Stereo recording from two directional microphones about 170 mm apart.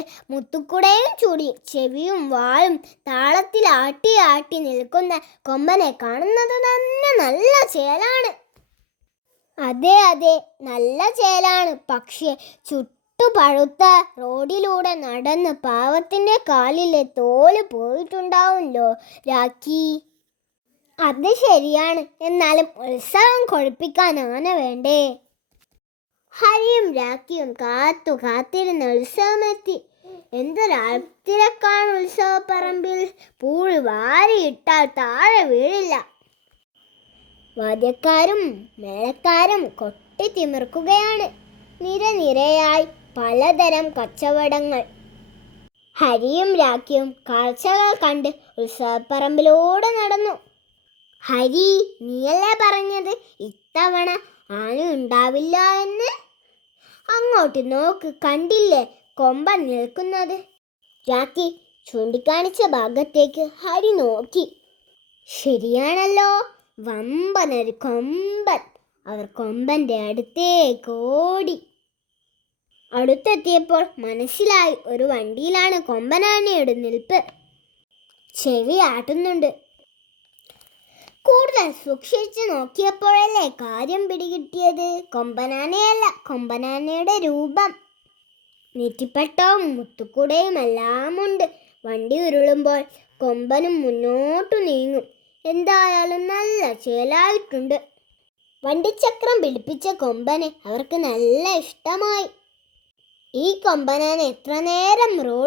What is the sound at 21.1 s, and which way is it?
A child's voice, 45° left (ahead or behind).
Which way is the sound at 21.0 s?
40° left (ahead or behind).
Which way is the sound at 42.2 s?
50° left (ahead or behind).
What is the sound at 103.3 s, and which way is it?
A child's voice, 30° left (ahead or behind).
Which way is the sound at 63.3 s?
35° left (ahead or behind).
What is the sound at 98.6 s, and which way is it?
A child's voice, 35° left (ahead or behind).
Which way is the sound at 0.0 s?
70° left (ahead or behind).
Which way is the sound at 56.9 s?
50° left (ahead or behind).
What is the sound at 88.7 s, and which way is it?
A child's voice, 45° left (ahead or behind).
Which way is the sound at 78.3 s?
55° left (ahead or behind).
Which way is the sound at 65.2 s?
45° left (ahead or behind).